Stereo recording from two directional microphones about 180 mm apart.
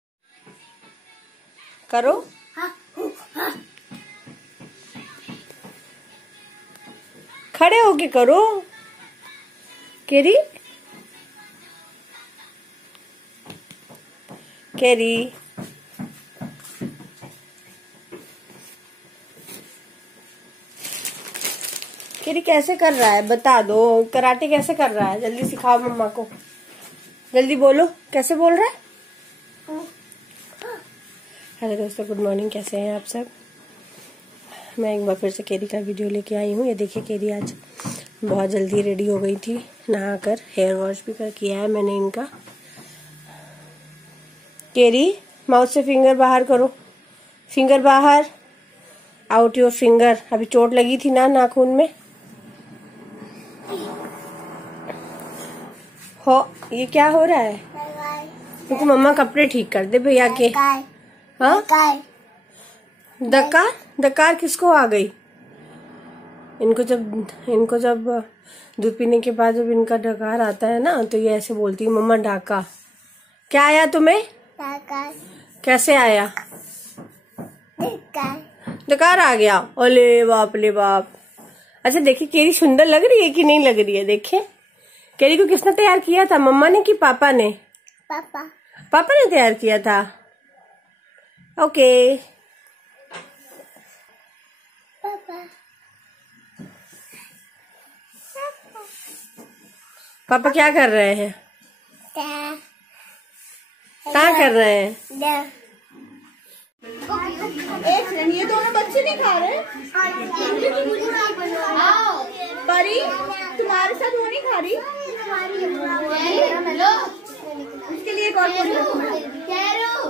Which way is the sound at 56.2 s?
5° right (ahead or behind).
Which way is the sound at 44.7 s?
Centre (ahead or behind).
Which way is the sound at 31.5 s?
Centre (ahead or behind).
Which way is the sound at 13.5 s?
15° right (ahead or behind).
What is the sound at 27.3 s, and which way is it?
Speech, 5° right (ahead or behind).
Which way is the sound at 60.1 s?
Centre (ahead or behind).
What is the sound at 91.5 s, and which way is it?
A woman's voice, 10° right (ahead or behind).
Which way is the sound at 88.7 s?
10° right (ahead or behind).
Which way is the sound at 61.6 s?
20° left (ahead or behind).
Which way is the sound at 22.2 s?
10° right (ahead or behind).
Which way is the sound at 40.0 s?
Centre (ahead or behind).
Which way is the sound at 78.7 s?
Centre (ahead or behind).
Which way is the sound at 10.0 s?
10° right (ahead or behind).